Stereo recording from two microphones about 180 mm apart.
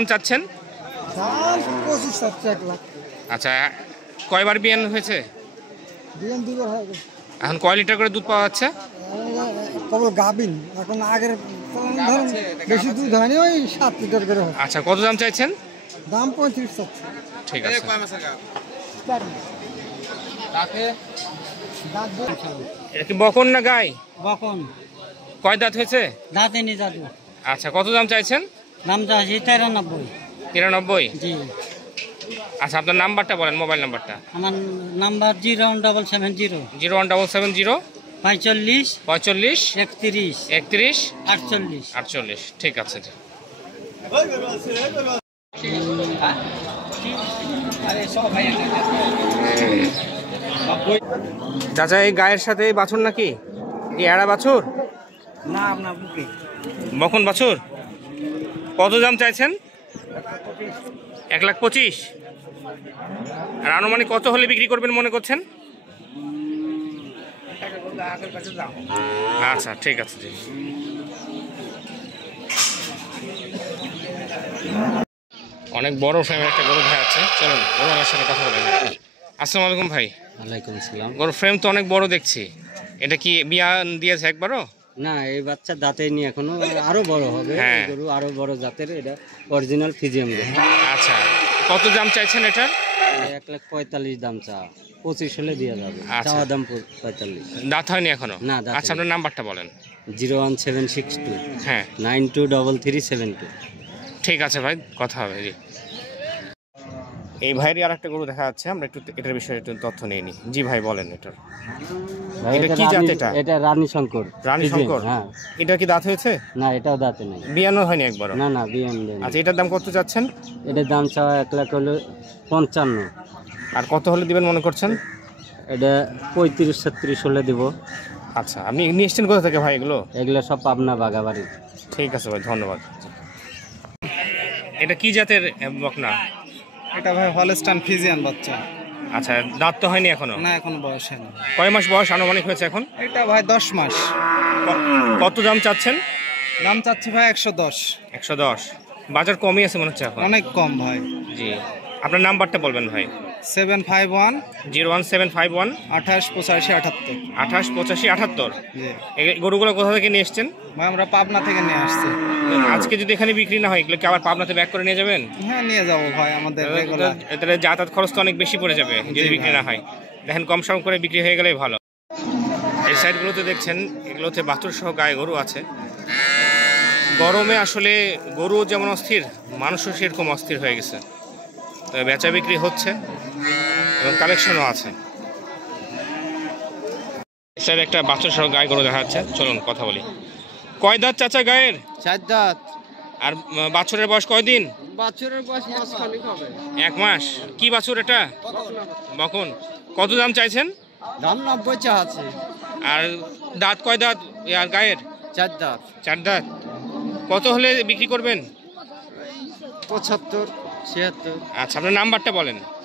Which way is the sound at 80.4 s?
55° right (ahead or behind).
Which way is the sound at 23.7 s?
15° left (ahead or behind).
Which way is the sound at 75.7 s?
15° right (ahead or behind).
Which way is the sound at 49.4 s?
50° right (ahead or behind).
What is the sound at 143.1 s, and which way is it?
Speech, 65° left (ahead or behind).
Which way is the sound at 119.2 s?
20° left (ahead or behind).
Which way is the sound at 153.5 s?
60° left (ahead or behind).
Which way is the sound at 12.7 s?
60° right (ahead or behind).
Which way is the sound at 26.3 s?
70° left (ahead or behind).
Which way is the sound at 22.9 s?
15° left (ahead or behind).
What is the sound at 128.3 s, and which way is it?
Speech, 25° left (ahead or behind).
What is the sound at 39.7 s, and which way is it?
A man's voice, 75° left (ahead or behind).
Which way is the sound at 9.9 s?
50° right (ahead or behind).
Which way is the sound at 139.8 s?
10° left (ahead or behind).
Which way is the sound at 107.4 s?
20° left (ahead or behind).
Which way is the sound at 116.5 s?
40° right (ahead or behind).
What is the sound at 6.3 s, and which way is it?
Speech, 45° right (ahead or behind).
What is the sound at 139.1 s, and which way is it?
Speech, centre (ahead or behind).